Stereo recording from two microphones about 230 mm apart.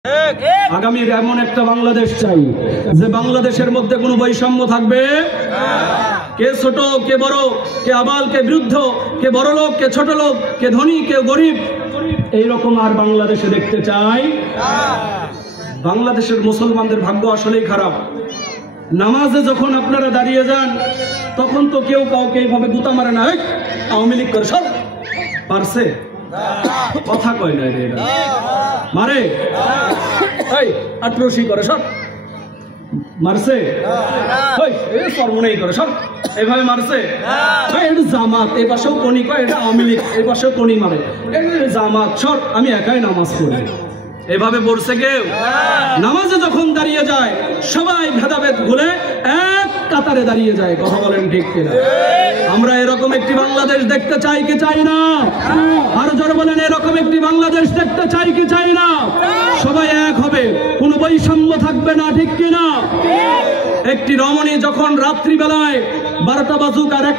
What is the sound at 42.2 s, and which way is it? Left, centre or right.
A man's voice, centre.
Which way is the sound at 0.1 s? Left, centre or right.
Centre.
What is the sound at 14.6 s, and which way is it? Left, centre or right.
A man's voice, centre.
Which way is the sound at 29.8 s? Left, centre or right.
Centre.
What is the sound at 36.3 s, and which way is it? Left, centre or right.
A man's voice, centre.